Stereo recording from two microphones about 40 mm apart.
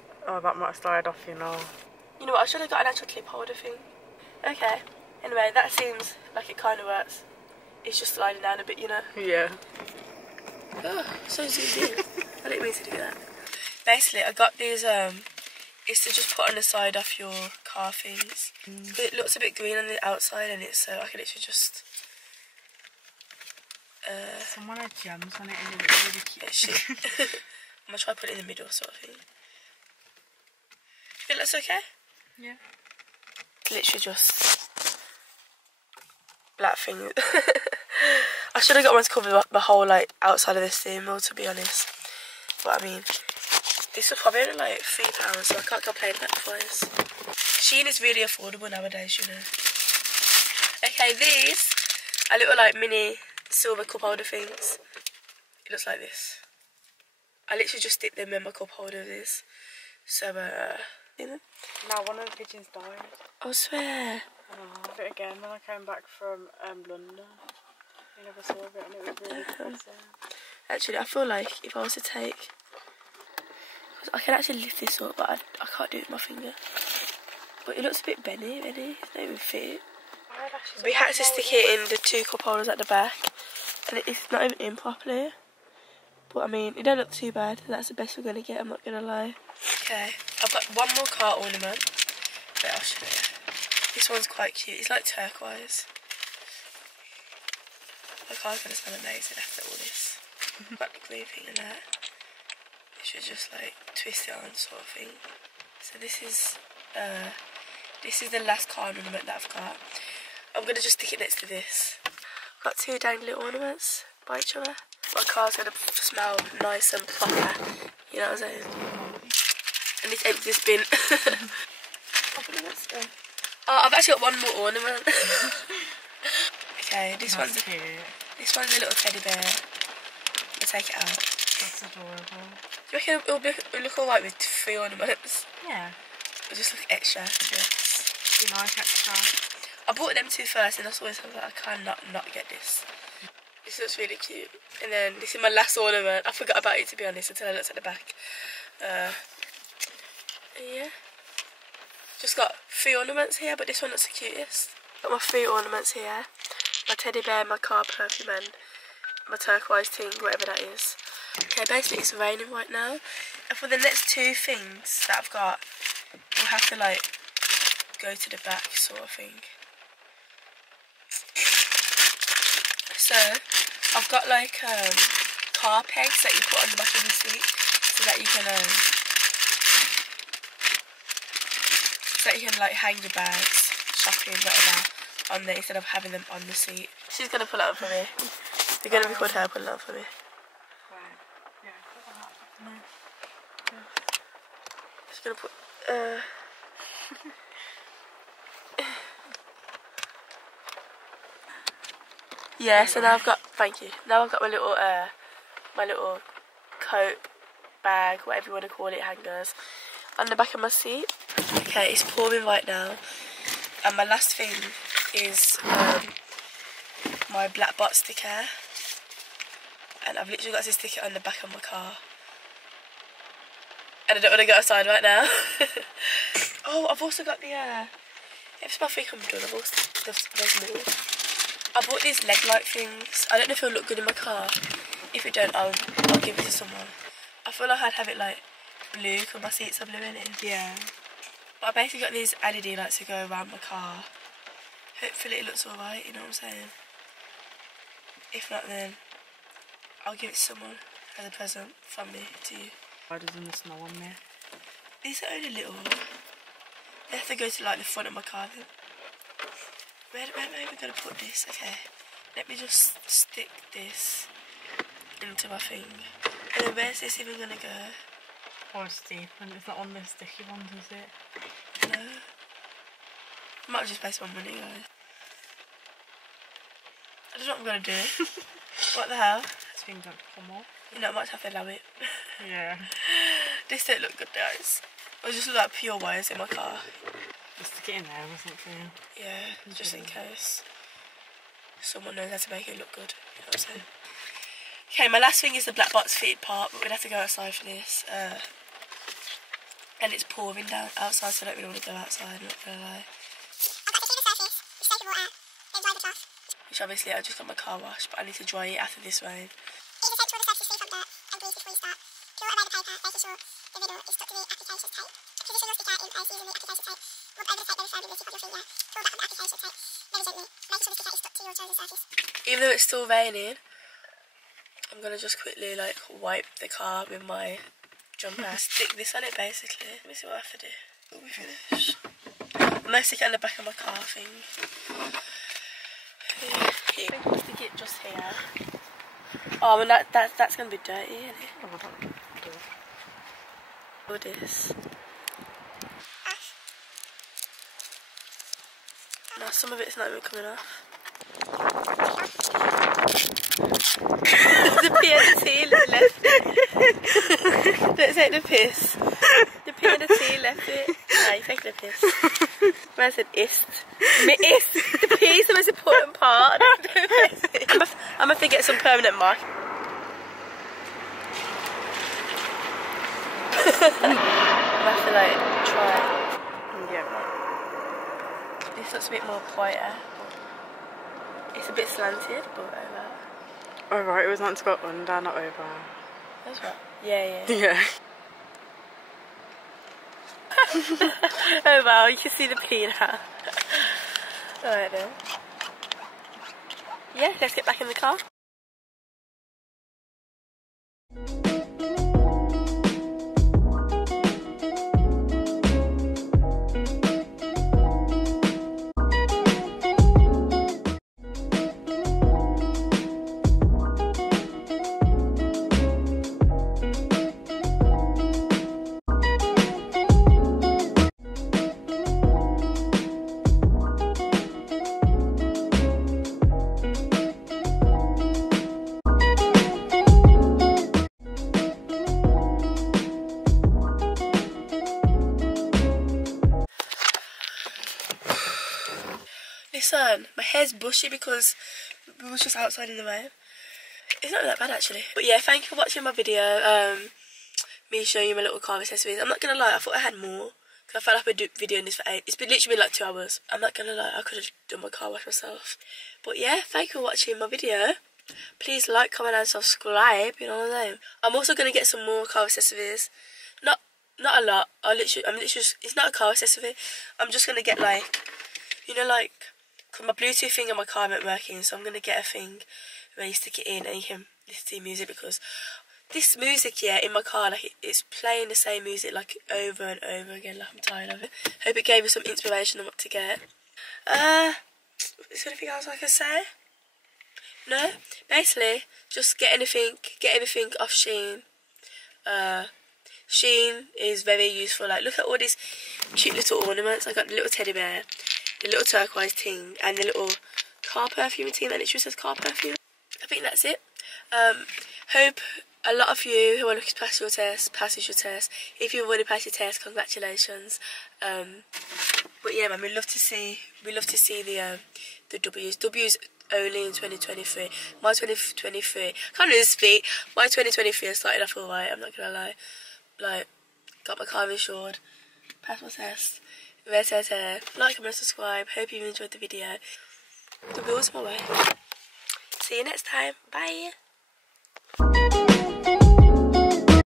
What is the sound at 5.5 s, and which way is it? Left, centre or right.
Speech, right.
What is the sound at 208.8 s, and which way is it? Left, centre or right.
Speech, right.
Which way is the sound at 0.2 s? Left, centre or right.
Centre.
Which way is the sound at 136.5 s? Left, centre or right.
Centre.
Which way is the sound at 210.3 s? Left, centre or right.
Left.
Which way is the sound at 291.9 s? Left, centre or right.
Centre.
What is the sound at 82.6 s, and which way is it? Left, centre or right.
Speech, left.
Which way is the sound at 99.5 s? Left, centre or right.
Centre.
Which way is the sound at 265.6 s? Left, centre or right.
Centre.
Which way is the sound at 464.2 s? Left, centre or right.
Centre.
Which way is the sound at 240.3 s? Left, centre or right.
Centre.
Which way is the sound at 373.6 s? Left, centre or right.
Centre.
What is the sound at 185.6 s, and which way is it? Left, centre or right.
Speech, centre.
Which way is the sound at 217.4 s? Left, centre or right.
Centre.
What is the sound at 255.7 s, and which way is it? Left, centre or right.
Speech, left.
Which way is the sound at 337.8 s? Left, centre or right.
Centre.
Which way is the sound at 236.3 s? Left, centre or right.
Centre.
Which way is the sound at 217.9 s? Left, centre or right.
Centre.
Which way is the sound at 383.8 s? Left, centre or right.
Centre.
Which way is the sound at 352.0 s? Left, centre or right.
Right.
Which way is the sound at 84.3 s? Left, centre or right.
Left.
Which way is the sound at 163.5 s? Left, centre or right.
Centre.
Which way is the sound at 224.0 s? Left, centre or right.
Centre.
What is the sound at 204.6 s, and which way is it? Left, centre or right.
Speech, right.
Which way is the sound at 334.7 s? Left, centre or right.
Centre.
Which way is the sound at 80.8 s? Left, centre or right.
Centre.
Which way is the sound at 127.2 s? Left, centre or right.
Centre.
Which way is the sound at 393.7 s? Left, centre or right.
Right.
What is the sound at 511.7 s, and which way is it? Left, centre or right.
Speech, right.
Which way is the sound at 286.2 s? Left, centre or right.
Centre.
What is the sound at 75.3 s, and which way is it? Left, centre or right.
Speech, right.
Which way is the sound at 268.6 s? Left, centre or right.
Centre.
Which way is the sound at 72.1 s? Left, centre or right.
Centre.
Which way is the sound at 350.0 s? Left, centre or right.
Centre.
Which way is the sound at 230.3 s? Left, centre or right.
Centre.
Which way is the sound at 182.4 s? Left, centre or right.
Centre.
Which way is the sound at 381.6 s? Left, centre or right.
Right.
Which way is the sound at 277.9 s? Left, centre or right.
Right.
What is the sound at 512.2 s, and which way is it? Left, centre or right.
Speech, centre.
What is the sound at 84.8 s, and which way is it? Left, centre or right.
Speech, centre.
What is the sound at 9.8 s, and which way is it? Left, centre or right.
Run, left.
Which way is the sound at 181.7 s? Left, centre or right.
Centre.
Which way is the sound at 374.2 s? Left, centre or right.
Left.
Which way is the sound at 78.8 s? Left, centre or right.
Right.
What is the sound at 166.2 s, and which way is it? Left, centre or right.
Speech, centre.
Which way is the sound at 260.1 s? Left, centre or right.
Centre.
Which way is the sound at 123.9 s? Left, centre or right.
Centre.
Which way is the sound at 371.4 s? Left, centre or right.
Centre.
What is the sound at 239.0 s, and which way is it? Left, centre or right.
Speech, centre.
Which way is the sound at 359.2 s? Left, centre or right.
Centre.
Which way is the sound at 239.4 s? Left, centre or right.
Centre.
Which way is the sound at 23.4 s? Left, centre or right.
Left.